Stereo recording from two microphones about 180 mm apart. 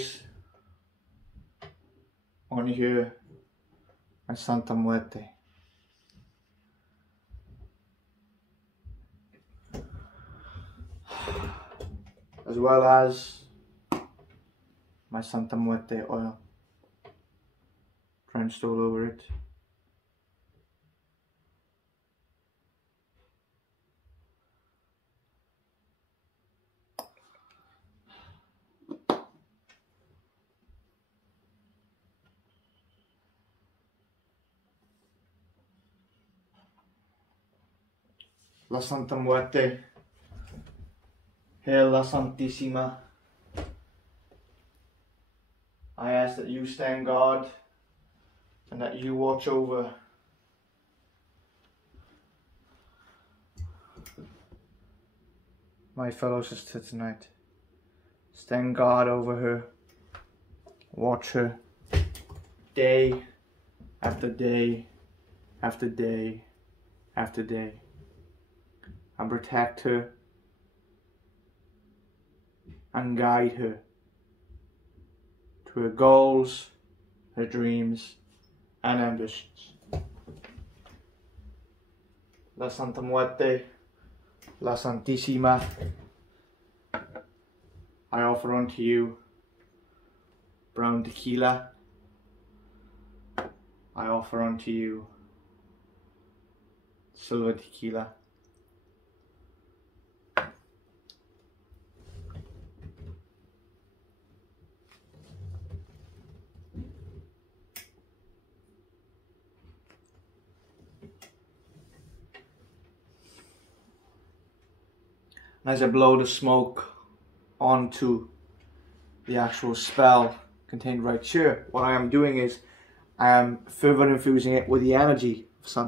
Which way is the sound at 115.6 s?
30° right (ahead or behind).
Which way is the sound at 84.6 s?
25° right (ahead or behind).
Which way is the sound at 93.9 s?
40° right (ahead or behind).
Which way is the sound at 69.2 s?
25° right (ahead or behind).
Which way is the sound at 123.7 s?
35° right (ahead or behind).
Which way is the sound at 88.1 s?
35° right (ahead or behind).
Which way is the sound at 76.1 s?
20° right (ahead or behind).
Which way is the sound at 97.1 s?
40° right (ahead or behind).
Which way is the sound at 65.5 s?
20° right (ahead or behind).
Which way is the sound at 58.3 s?
10° right (ahead or behind).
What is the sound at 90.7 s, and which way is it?
Speech, 35° right (ahead or behind).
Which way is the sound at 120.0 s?
25° right (ahead or behind).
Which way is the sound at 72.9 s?
20° right (ahead or behind).